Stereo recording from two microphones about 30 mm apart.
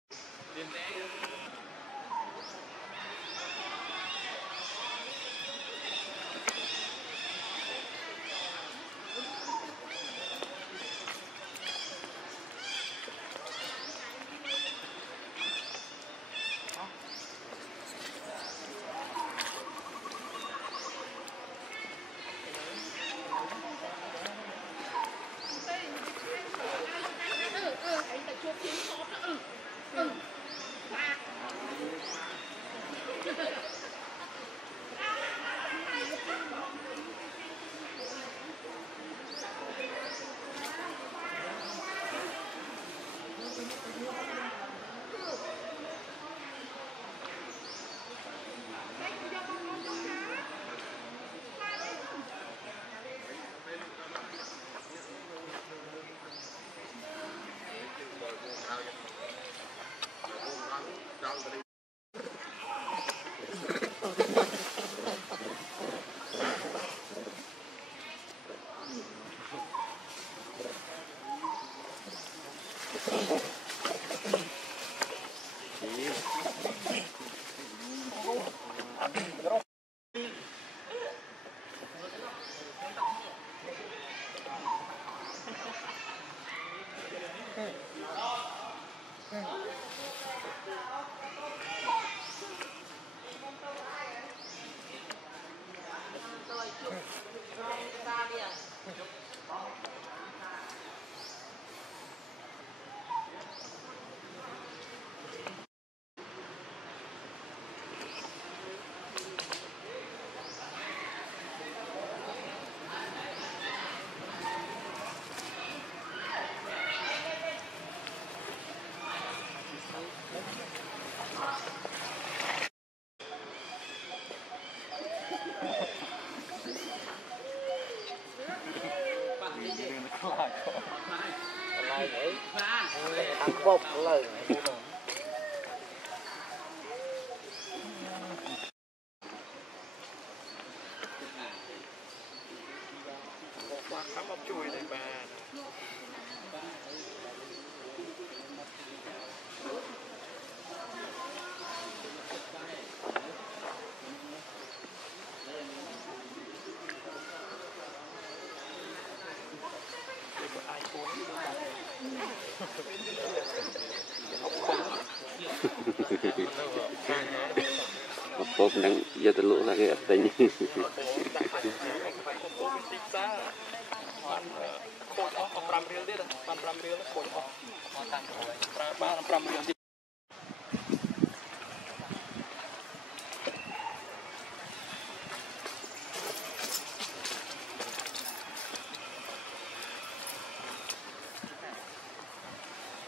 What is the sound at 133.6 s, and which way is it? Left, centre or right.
Speech, right.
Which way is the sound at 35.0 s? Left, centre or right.
Centre.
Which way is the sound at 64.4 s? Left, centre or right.
Centre.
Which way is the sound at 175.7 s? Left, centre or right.
Left.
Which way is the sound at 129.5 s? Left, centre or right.
Right.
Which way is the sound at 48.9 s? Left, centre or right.
Right.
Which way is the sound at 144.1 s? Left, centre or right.
Left.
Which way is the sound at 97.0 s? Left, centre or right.
Right.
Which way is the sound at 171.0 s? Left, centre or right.
Centre.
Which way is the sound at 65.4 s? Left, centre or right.
Centre.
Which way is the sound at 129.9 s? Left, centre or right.
Left.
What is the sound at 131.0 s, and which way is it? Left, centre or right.
Speech, right.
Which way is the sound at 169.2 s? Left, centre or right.
Centre.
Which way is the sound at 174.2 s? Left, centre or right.
Left.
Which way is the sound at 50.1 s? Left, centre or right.
Right.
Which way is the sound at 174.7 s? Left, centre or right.
Left.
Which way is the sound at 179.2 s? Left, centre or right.
Left.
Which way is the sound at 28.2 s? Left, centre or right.
Centre.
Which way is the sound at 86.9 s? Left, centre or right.
Centre.